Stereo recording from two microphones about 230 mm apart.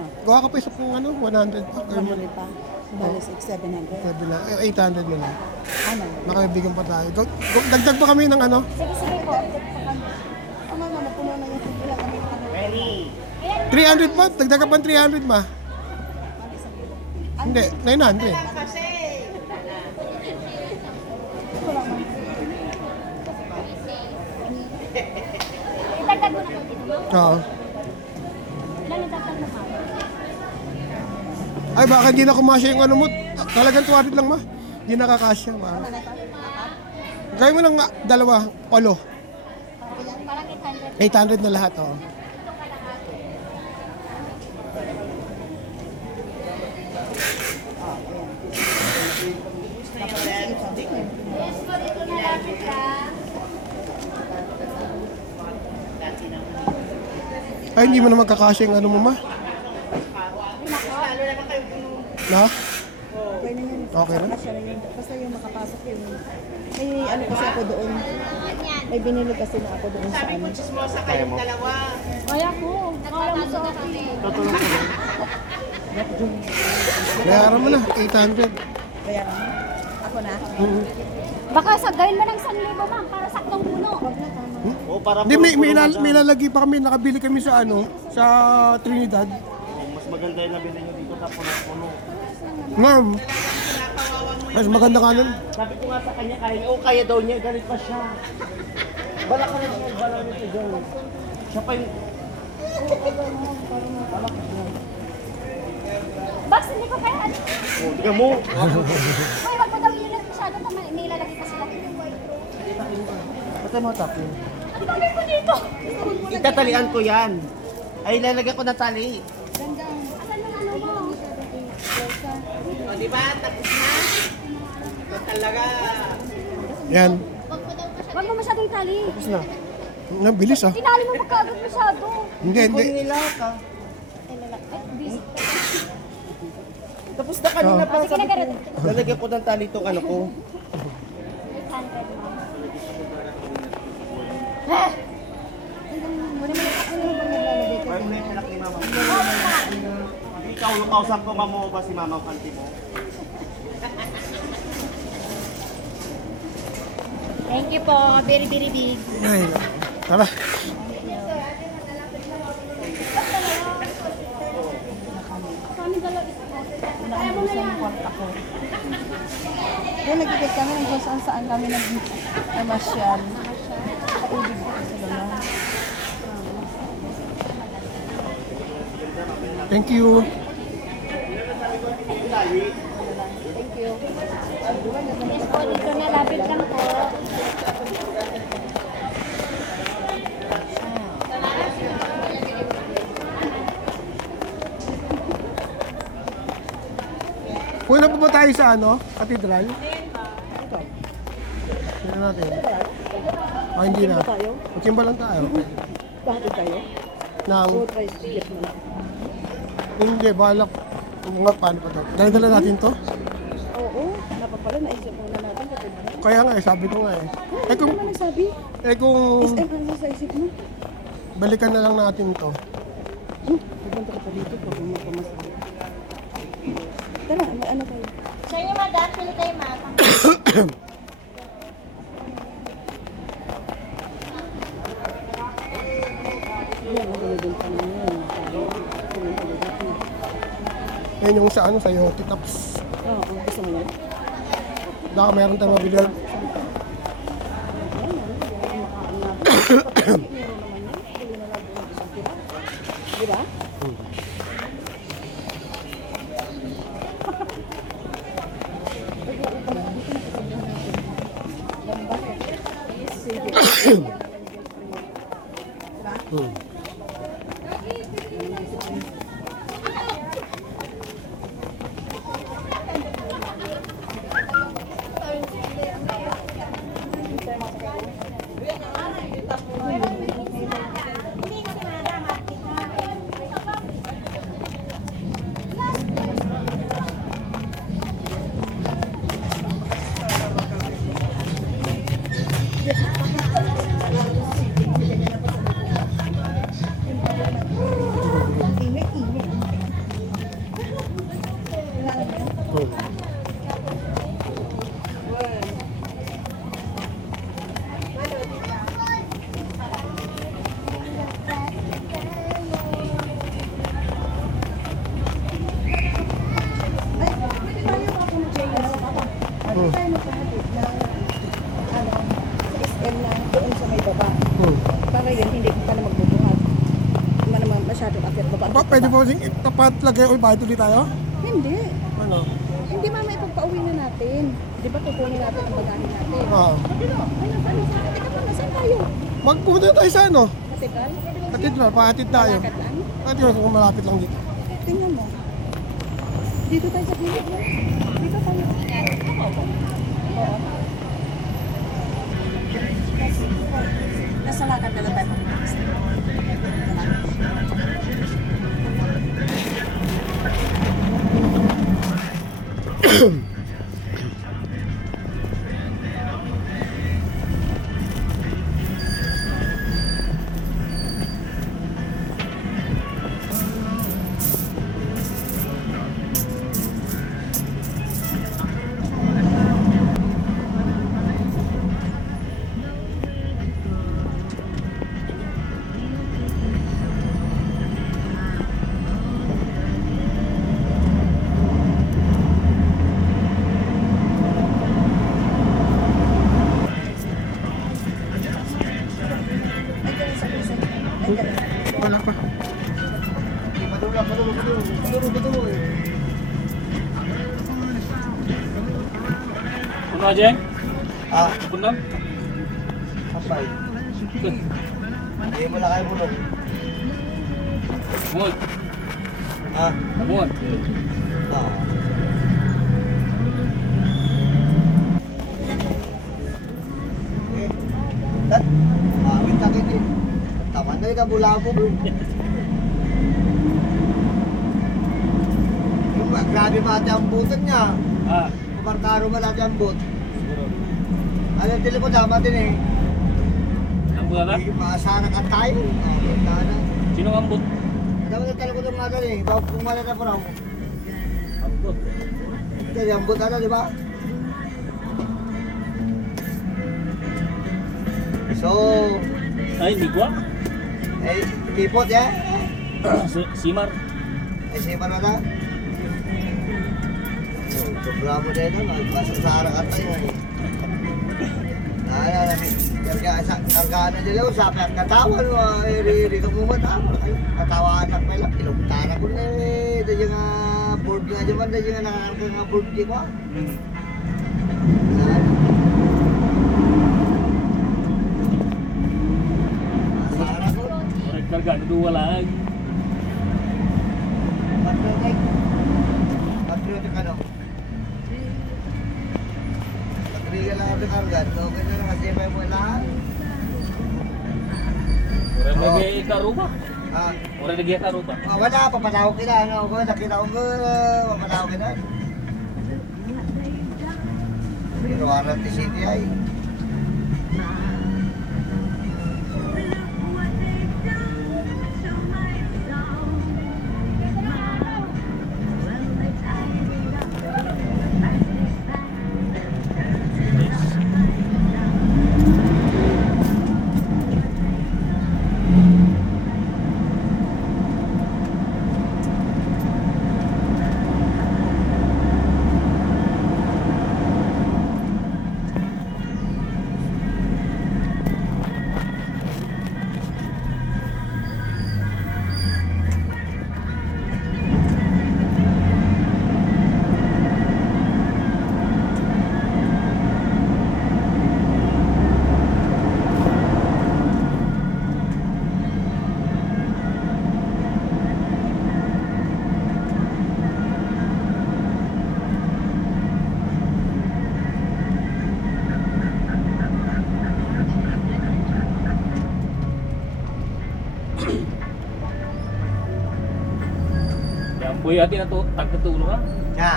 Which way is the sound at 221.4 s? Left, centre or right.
Right.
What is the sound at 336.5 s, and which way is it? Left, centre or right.
Speech, right.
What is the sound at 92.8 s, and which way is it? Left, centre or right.
A man's voice, right.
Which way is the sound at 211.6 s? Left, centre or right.
Right.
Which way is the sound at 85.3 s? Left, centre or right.
Right.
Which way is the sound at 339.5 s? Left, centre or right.
Right.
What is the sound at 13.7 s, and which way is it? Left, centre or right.
Speech, right.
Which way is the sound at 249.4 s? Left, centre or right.
Right.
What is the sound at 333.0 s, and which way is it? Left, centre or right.
Speech, centre.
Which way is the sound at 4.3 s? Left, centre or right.
Right.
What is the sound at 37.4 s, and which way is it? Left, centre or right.
A man's voice, right.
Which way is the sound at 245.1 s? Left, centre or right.
Right.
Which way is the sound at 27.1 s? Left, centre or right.
Right.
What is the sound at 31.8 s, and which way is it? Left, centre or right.
A man's voice, right.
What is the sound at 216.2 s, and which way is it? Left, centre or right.
Speech, right.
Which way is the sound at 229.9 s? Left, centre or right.
Right.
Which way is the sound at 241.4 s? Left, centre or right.
Right.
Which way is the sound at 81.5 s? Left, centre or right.
Centre.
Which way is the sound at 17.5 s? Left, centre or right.
Right.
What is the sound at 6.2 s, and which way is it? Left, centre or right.
Speech, right.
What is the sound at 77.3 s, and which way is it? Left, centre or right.
A man's voice, right.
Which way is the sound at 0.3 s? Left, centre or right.
Right.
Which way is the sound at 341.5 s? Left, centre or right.
Right.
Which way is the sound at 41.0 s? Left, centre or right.
Right.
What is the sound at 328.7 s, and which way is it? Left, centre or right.
Speech, right.